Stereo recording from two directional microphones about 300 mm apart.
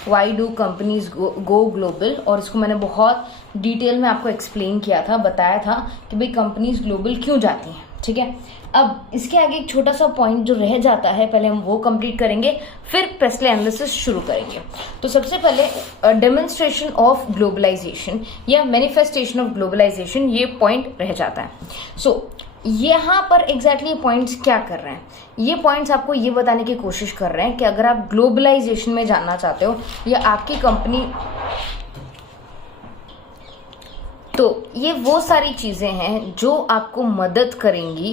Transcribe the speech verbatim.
Why do companies go global, और इसको मैंने बहुत डिटेल में आपको एक्सप्लेन किया था, बताया था कि भाई कंपनीज ग्लोबल क्यों जाती हैं, ठीक है। अब इसके आगे एक छोटा सा पॉइंट जो रह जाता है, पहले हम वो कंप्लीट करेंगे, फिर प्रेस्ले एनालिसिस शुरू करेंगे। तो सबसे पहले डेमोन्स्ट्रेशन ऑफ ग्लोबलाइजेशन या मैनिफेस्टेशन ऑफ ग्लोबलाइजेशन, ये पॉइंट रह जाता है। सो so, यहाँ पर एग्जैक्टली पॉइंट्स क्या कर रहे हैं, ये पॉइंट्स आपको ये बताने की कोशिश कर रहे हैं कि अगर आप ग्लोबलाइजेशन में जानना चाहते हो या आपकी कंपनी, तो ये वो सारी चीजें हैं जो आपको मदद करेंगी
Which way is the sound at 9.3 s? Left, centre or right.
Left.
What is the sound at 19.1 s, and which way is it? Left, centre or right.
A woman's voice, centre.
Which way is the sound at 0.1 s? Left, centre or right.
Centre.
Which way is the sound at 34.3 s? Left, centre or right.
Centre.